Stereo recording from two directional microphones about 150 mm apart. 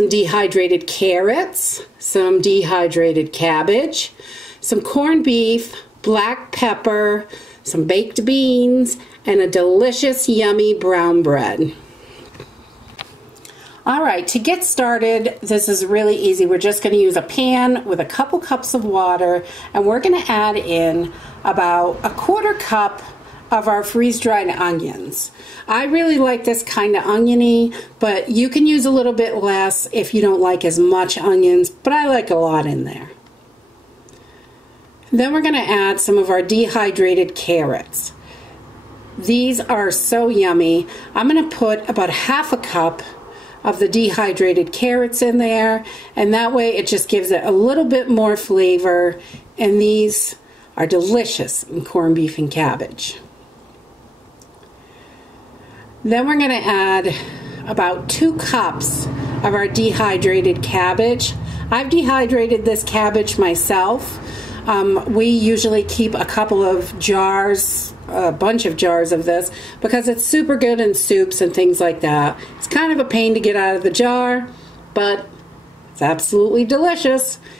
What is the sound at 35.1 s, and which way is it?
Speech, 5° left (ahead or behind).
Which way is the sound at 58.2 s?
5° left (ahead or behind).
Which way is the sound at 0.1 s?
Centre (ahead or behind).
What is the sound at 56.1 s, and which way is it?
A woman's voice, 5° left (ahead or behind).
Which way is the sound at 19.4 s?
Centre (ahead or behind).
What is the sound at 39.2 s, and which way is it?
A woman's voice, centre (ahead or behind).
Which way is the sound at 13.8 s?
5° left (ahead or behind).